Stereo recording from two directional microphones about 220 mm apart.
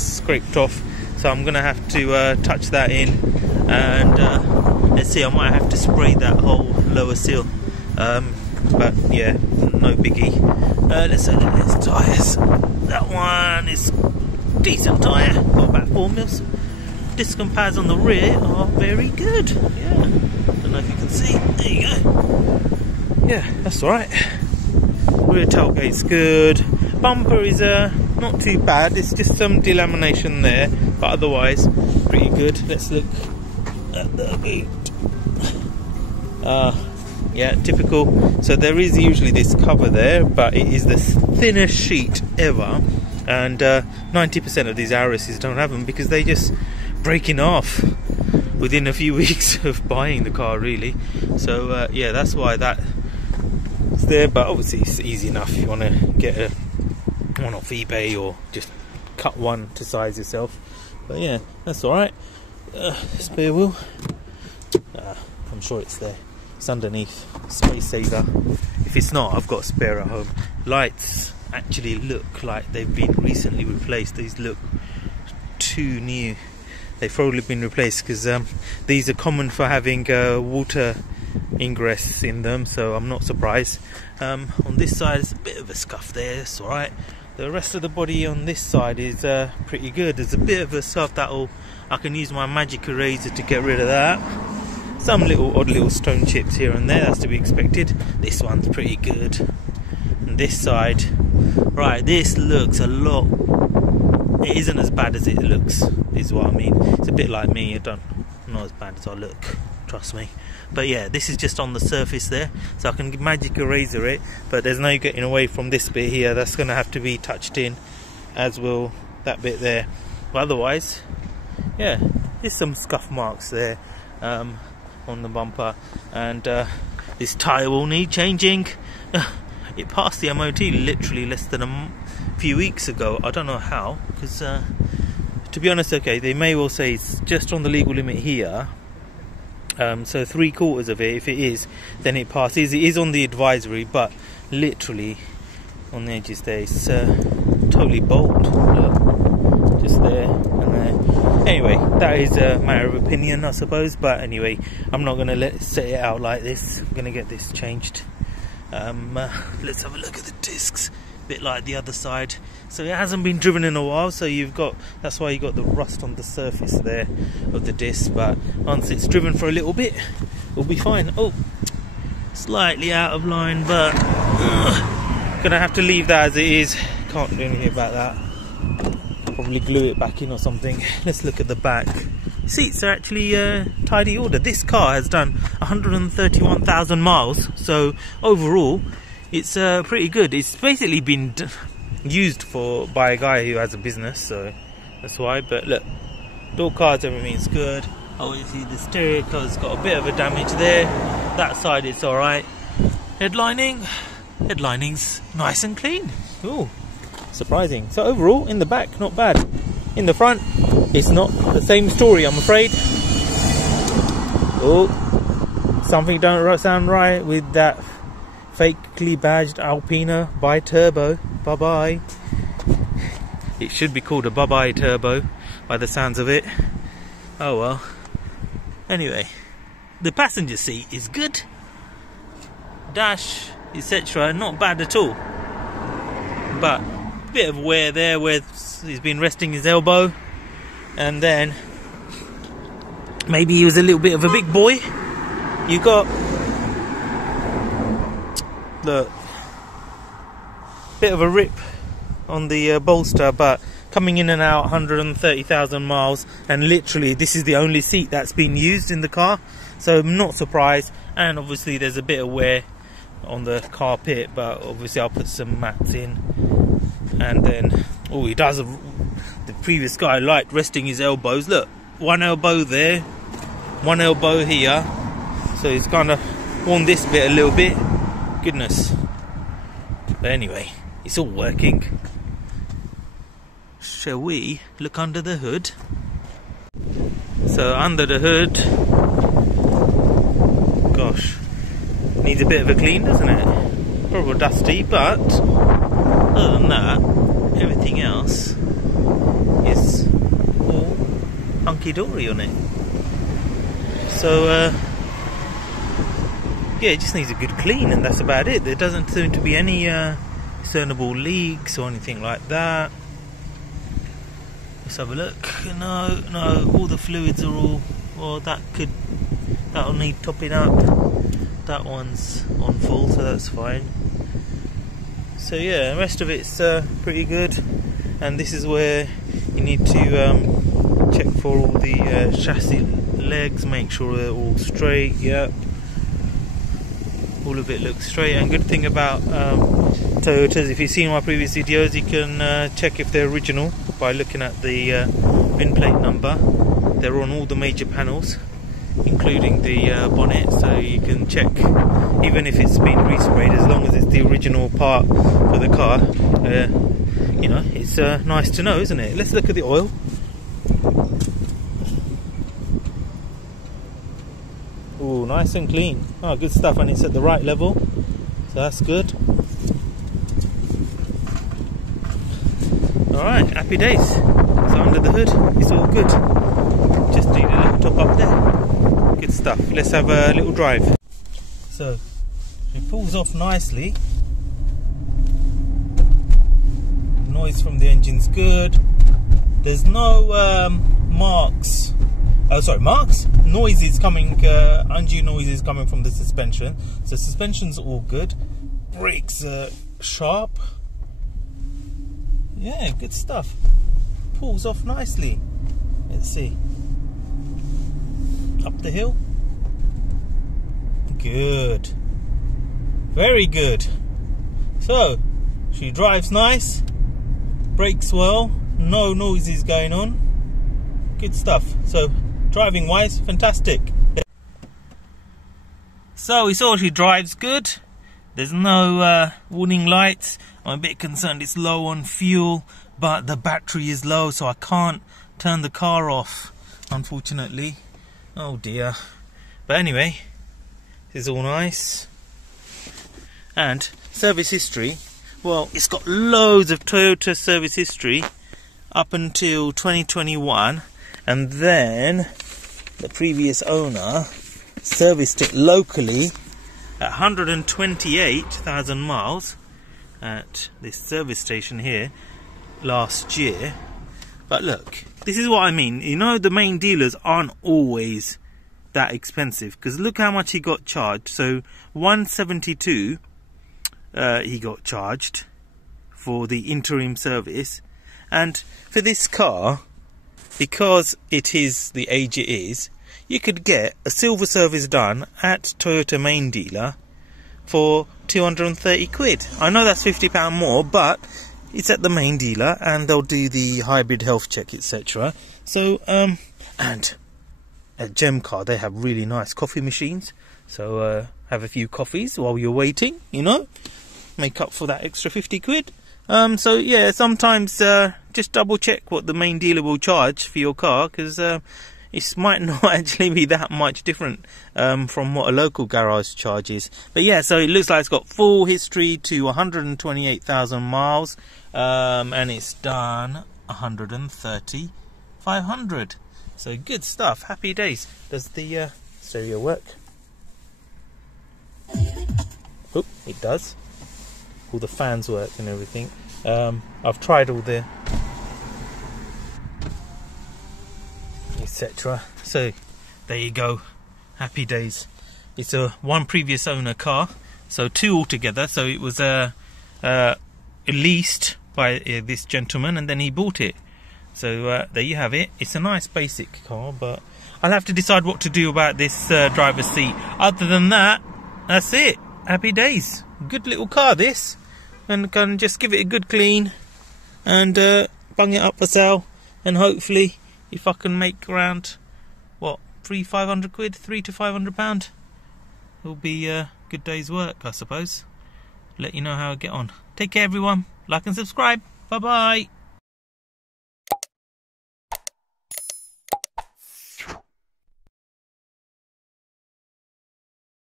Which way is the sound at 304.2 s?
Centre (ahead or behind).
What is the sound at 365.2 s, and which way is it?
Speech, 25° left (ahead or behind).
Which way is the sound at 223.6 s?
5° right (ahead or behind).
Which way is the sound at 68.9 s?
15° right (ahead or behind).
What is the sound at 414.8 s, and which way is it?
Speech, 25° left (ahead or behind).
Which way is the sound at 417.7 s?
30° left (ahead or behind).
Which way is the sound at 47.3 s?
Centre (ahead or behind).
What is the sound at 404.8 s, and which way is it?
Speech, 20° left (ahead or behind).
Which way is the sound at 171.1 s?
5° left (ahead or behind).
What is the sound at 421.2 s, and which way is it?
Speech, 30° left (ahead or behind).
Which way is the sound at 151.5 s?
5° right (ahead or behind).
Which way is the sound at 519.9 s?
20° right (ahead or behind).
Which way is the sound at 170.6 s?
25° left (ahead or behind).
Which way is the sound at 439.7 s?
5° right (ahead or behind).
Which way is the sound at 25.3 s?
10° right (ahead or behind).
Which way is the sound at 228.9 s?
15° right (ahead or behind).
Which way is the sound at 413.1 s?
30° left (ahead or behind).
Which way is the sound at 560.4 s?
5° right (ahead or behind).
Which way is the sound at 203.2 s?
5° left (ahead or behind).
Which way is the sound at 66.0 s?
30° left (ahead or behind).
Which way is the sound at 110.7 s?
Centre (ahead or behind).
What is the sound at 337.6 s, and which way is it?
Speech, centre (ahead or behind).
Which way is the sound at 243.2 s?
10° right (ahead or behind).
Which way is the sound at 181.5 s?
10° right (ahead or behind).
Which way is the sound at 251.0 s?
5° right (ahead or behind).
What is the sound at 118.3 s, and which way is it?
Speech, 5° right (ahead or behind).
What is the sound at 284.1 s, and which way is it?
Speech, 10° right (ahead or behind).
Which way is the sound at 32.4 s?
25° left (ahead or behind).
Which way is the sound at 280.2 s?
5° right (ahead or behind).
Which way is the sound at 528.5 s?
15° left (ahead or behind).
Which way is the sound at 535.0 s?
20° left (ahead or behind).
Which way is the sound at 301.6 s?
5° right (ahead or behind).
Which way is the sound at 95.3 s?
5° right (ahead or behind).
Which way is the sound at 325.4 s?
Centre (ahead or behind).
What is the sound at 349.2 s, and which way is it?
Speech, 5° right (ahead or behind).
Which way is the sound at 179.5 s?
20° left (ahead or behind).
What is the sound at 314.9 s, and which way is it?
Speech, 5° right (ahead or behind).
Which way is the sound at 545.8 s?
5° right (ahead or behind).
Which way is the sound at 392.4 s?
30° left (ahead or behind).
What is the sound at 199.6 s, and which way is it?
Speech, 5° right (ahead or behind).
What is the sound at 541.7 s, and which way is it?
Speech, 10° left (ahead or behind).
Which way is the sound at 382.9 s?
25° left (ahead or behind).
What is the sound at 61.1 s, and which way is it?
Speech, 30° left (ahead or behind).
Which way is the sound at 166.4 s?
10° right (ahead or behind).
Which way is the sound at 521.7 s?
Centre (ahead or behind).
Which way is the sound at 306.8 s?
Centre (ahead or behind).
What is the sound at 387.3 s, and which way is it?
Speech, 30° left (ahead or behind).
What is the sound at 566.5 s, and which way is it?
Speech, 25° right (ahead or behind).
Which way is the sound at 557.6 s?
10° right (ahead or behind).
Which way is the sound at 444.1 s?
20° right (ahead or behind).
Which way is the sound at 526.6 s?
30° right (ahead or behind).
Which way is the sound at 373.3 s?
Centre (ahead or behind).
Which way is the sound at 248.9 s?
Centre (ahead or behind).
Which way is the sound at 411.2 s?
30° left (ahead or behind).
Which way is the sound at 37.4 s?
5° left (ahead or behind).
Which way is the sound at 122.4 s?
10° right (ahead or behind).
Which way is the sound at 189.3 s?
Centre (ahead or behind).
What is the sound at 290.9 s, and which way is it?
Speech, 5° right (ahead or behind).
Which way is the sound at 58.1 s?
15° left (ahead or behind).